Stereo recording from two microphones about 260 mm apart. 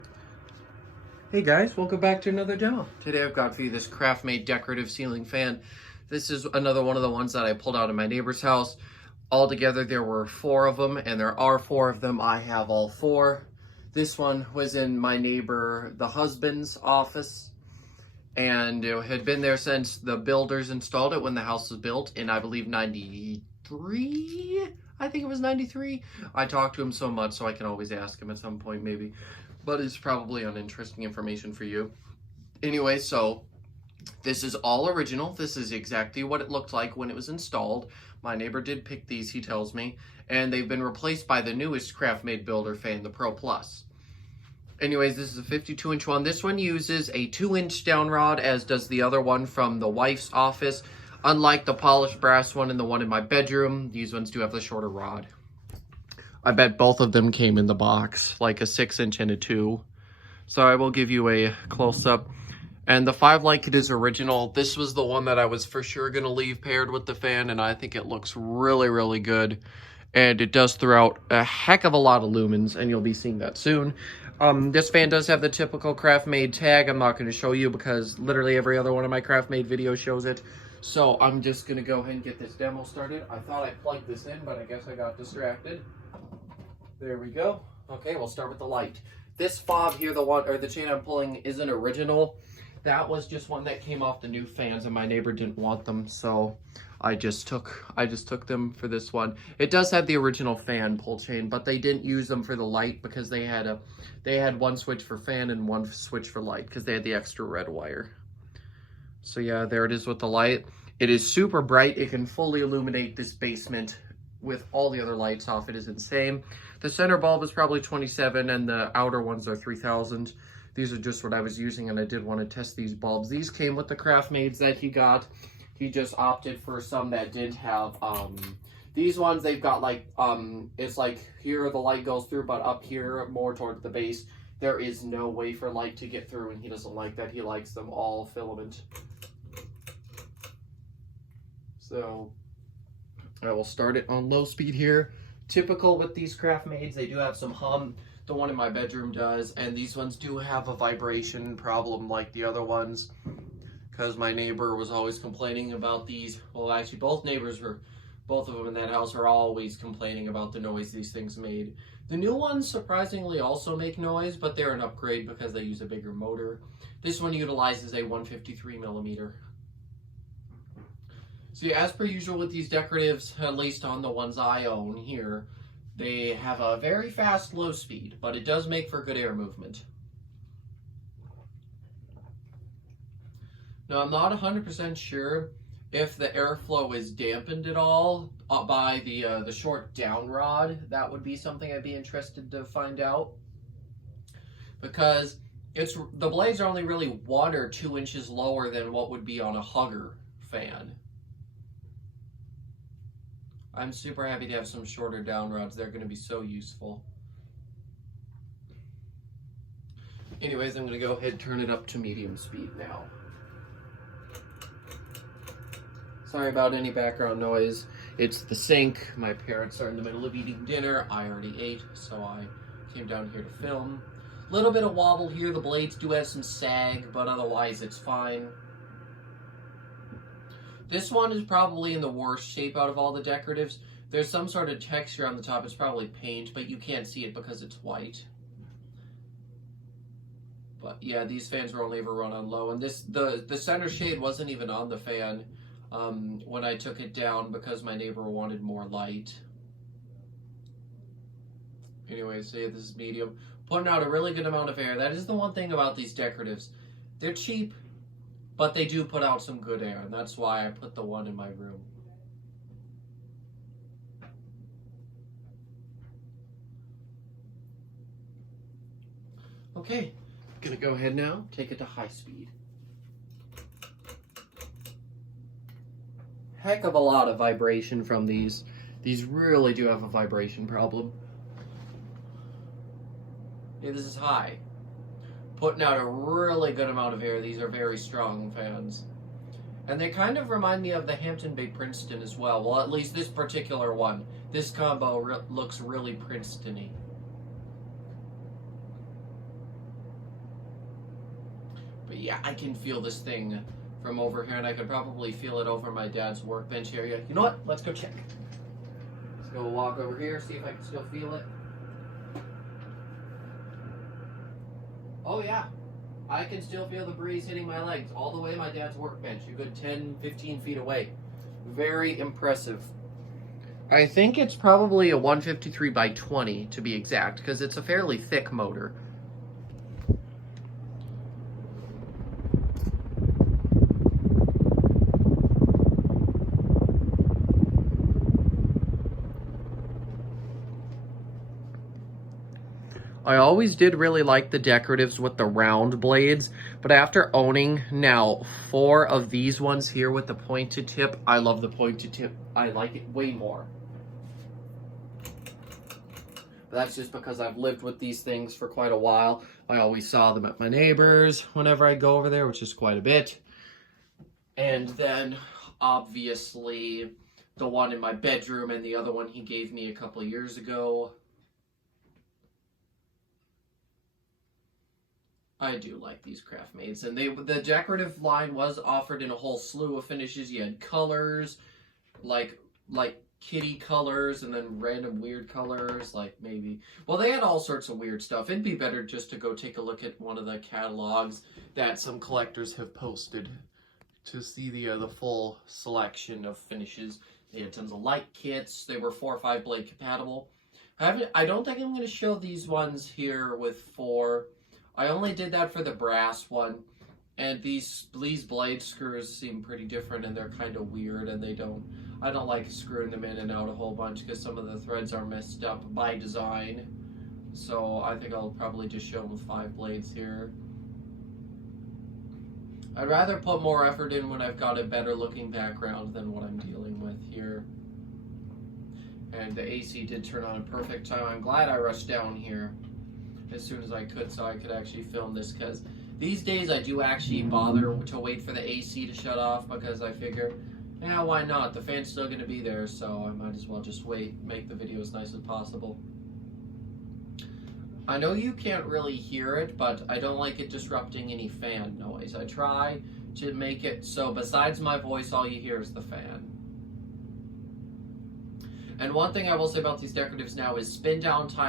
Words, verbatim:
Hey guys, welcome back to another demo. Today I've got for you this Craftmade decorative ceiling fan. This is another one of the ones that I pulled out of my neighbor's house. Altogether there were four of them, and there are four of them. I have all four. This one was in my neighbor, the husband's office, and it had been there since the builders installed it when the house was built in, I believe, ninety-three? I think it was ninety-three. I talked to him so much, so I can always ask him at some point, maybe. But it's probably uninteresting information for you. Anyway, so this is all original. This is exactly what it looked like when it was installed. My neighbor did pick these, he tells me, and they've been replaced by the newest Craftmade builder fan, the Pro Plus. Anyways, this is a fifty-two inch one. This one uses a two inch down rod, as does the other one from the wife's office. Unlike the polished brass one and the one in my bedroom, these ones do have the shorter rod. I bet both of them came in the box, like a six inch and a two. So I will give you a close-up. And the five like it is original. This was the one that I was for sure going to leave paired with the fan, and I think it looks really, really good. And it does throw out a heck of a lot of lumens, and you'll be seeing that soon. Um, this fan does have the typical Craftmade tag. I'm not going to show you because literally every other one of my Craftmade videos shows it. So I'm just going to go ahead and get this demo started. I thought I plugged this in, but I guess I got distracted. There we go. Okay, we'll start with the light. This fob here, the one or the chain I'm pulling, isn't original. That was just one that came off the new fans, and my neighbor didn't want them, so I just took I just took them for this one. It does have the original fan pull chain, but they didn't use them for the light because they had a they had one switch for fan and one switch for light because they had the extra red wire. So yeah, there it is with the light. It is super bright. It can fully illuminate this basement with all the other lights off. It is insane. The center bulb is probably twenty-seven and the outer ones are three thousand. These are just what I was using, and I did want to test these bulbs. These came with the Craftmades that he got. He just opted for some that did have, um, these ones, they've got like, um, it's like here the light goes through, but up here more towards the base, there is no way for light to get through, and he doesn't like that. He likes them all filament. So I will start it on low speed here. Typical with these Craftmades, they do have some hum. The one in my bedroom does, and these ones do have a vibration problem like the other ones, because my neighbor was always complaining about these. Well, actually both neighbors were, both of them in that house are always complaining about the noise these things made. The new ones surprisingly also make noise, but they're an upgrade because they use a bigger motor. This one utilizes a one fifty-three millimeter. So yeah, as per usual with these decoratives, at least on the ones I own here, they have a very fast low speed, but it does make for good air movement. Now, I'm not one hundred percent sure if the airflow is dampened at all by the uh, the short down rod. That would be something I'd be interested to find out, because it's the blades are only really one or two inches lower than what would be on a Hugger fan. I'm super happy to have some shorter down rods. They're going to be so useful. Anyways, I'm going to go ahead and turn it up to medium speed now. Sorry about any background noise. It's the sink. My parents are in the middle of eating dinner. I already ate, so I came down here to film. A little bit of wobble here. The blades do have some sag, but otherwise it's fine. This one is probably in the worst shape out of all the decoratives. There's some sort of texture on the top. It's probably paint, but you can't see it because it's white. But yeah, these fans were only ever run on low. And this the, the center shade wasn't even on the fan um, when I took it down because my neighbor wanted more light. Anyway, so yeah, this is medium. Putting out a really good amount of air. That is the one thing about these decoratives. They're cheap, but they do put out some good air, and that's why I put the one in my room. Okay, gonna go ahead now, take it to high speed. Heck of a lot of vibration from these. These really do have a vibration problem. Yeah, this is high. Putting out a really good amount of air. These are very strong fans. And they kind of remind me of the Hampton Bay Princeton as well. Well, at least this particular one. This combo re looks really Princeton-y. But yeah, I can feel this thing from over here, and I could probably feel it over my dad's workbench area. You know what? Let's go check. Let's go walk over here, see if I can still feel it. Oh yeah, I can still feel the breeze hitting my legs all the way to my dad's workbench, a good ten, fifteen feet away. Very impressive. I think it's probably a one fifty-three by twenty to be exact, because it's a fairly thick motor. I always did really like the decoratives with the round blades, but after owning now four of these ones here with the pointed tip, I love the pointed tip. I like it way more. But that's just because I've lived with these things for quite a while. I always saw them at my neighbors whenever I go over there, which is quite a bit. And then, obviously, the one in my bedroom and the other one he gave me a couple of years ago. I do like these Craftmates, and they the decorative line was offered in a whole slew of finishes. You had colors, like like kitty colors, and then random weird colors, like maybe... Well, they had all sorts of weird stuff. It'd be better just to go take a look at one of the catalogs that some collectors have posted to see the, uh, the full selection of finishes. They had tons of light kits. They were four or five blade compatible. I haven't. I don't think I'm going to show these ones here with four... I only did that for the brass one, and these these blade screws seem pretty different, and they're kind of weird, and they don't, I don't like screwing them in and out a whole bunch because some of the threads are messed up by design. So I think I'll probably just show them with five blades here. I'd rather put more effort in when I've got a better looking background than what I'm dealing with here. And the A C did turn on in perfect time. I'm glad I rushed down here as soon as I could so I could actually film this, because these days I do actually bother to wait for the A C to shut off, because I figure, yeah, why not? The fan's still going to be there, so I might as well just wait, make the video as nice as possible. I know you can't really hear it, but I don't like it disrupting any fan noise. I try to make it so besides my voice, all you hear is the fan. And one thing I will say about these decoratives now is spin down time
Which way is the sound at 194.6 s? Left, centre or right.
Right.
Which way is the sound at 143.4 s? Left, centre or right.
Right.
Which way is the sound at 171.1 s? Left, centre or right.
Right.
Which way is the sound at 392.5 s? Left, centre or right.
Centre.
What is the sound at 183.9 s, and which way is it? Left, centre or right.
Speech, right.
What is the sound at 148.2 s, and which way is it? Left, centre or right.
Speech, centre.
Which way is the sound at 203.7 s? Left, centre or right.
Right.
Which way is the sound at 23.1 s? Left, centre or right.
Centre.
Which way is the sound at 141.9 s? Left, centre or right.
Centre.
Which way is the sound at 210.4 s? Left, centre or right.
Right.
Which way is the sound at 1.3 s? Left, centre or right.
Centre.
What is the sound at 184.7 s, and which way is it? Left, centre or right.
Speech, right.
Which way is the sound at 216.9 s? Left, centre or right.
Right.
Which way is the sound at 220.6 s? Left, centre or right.
Right.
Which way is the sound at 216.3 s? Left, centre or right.
Centre.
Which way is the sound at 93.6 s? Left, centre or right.
Right.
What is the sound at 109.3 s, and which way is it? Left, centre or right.
Speech, centre.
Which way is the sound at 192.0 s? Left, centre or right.
Right.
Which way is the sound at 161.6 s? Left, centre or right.
Centre.